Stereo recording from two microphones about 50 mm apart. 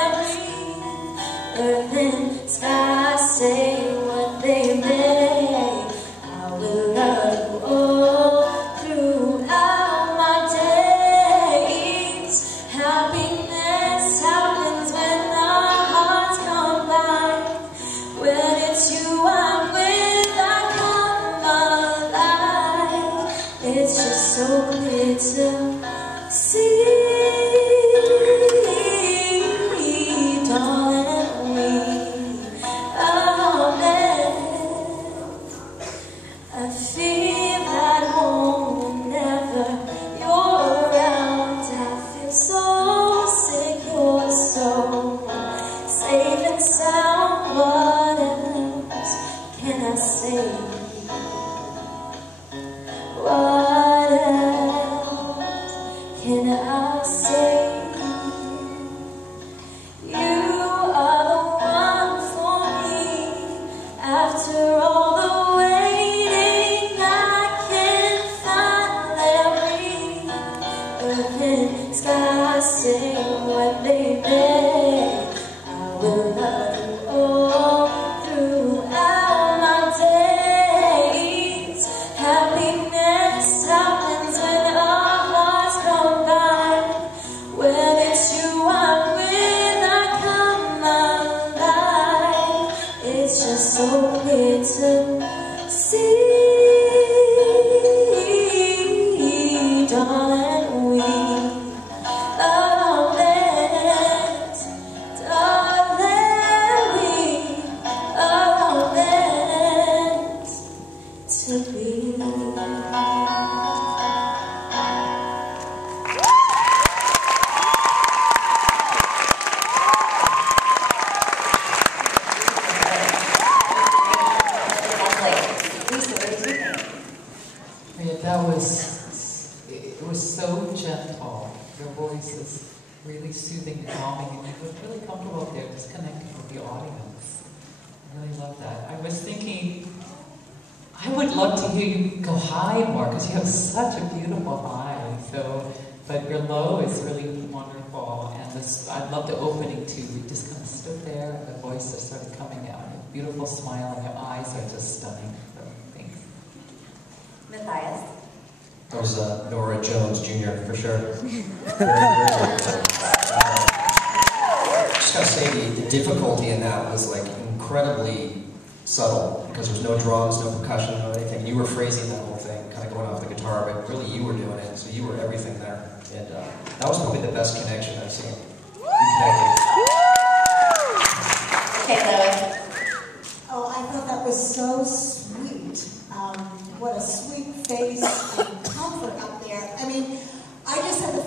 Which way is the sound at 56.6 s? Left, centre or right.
Left.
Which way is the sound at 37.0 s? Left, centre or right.
Right.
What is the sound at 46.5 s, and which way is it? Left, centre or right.
Music, right.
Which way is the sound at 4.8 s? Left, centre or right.
Right.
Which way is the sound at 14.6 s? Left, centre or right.
Right.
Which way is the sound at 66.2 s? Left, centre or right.
Right.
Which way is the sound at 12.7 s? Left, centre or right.
Right.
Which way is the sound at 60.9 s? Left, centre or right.
Left.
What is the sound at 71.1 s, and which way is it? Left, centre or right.
Music, right.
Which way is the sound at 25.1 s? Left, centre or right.
Right.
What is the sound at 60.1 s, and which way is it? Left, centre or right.
Female singing, left.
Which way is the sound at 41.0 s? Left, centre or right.
Left.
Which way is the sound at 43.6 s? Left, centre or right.
Left.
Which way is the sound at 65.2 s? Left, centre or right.
Right.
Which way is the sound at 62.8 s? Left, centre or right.
Left.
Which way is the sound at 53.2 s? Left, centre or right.
Left.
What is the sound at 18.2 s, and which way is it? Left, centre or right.
Music, right.